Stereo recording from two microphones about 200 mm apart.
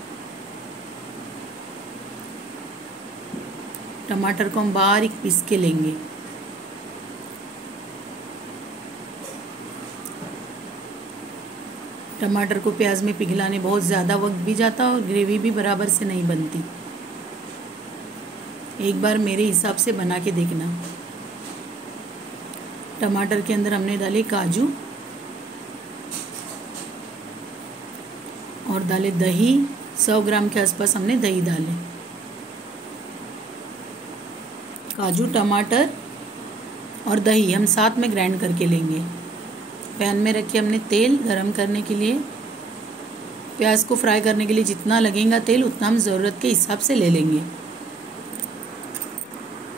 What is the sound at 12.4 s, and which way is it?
A woman's voice, 5° right (ahead or behind).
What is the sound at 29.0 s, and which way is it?
A woman's voice, centre (ahead or behind).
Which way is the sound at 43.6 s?
Centre (ahead or behind).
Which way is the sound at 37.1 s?
Centre (ahead or behind).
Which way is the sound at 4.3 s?
Centre (ahead or behind).